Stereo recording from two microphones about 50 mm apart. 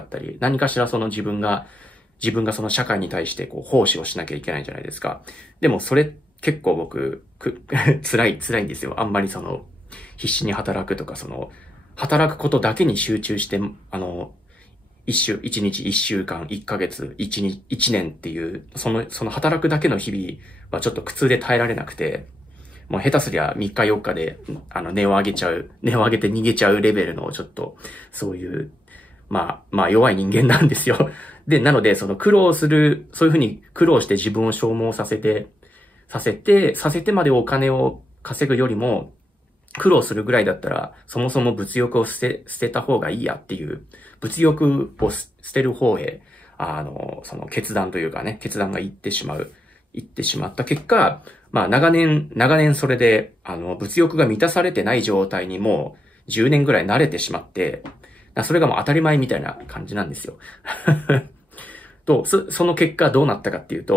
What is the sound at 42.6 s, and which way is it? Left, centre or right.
Speech, left.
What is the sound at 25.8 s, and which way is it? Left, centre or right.
Speech, left.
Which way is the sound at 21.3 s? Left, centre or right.
Centre.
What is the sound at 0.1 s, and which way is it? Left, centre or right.
Speech, left.